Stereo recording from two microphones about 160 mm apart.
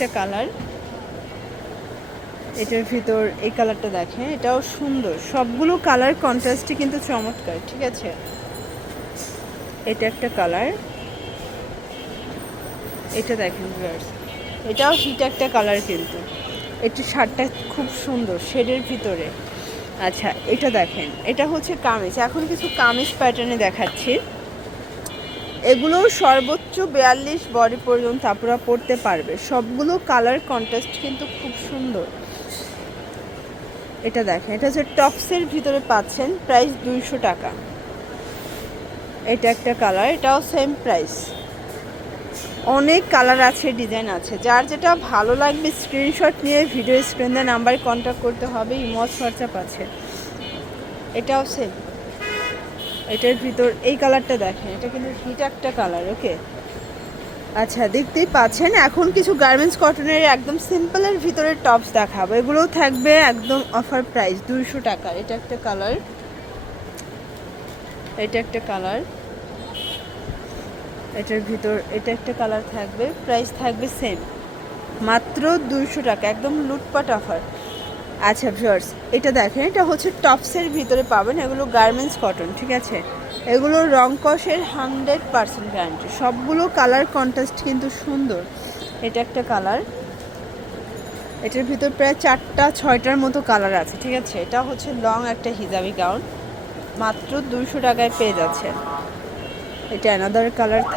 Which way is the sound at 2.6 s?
15° right (ahead or behind).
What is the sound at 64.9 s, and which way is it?
Speech, 5° left (ahead or behind).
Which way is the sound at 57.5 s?
20° right (ahead or behind).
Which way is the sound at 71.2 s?
15° right (ahead or behind).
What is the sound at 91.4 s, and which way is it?
A woman's voice, 20° right (ahead or behind).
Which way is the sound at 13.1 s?
10° right (ahead or behind).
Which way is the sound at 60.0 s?
10° right (ahead or behind).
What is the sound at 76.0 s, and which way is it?
A woman's voice, 10° right (ahead or behind).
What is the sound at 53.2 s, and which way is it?
A woman's voice, 10° right (ahead or behind).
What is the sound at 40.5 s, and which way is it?
A woman's voice, 10° right (ahead or behind).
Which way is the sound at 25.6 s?
20° right (ahead or behind).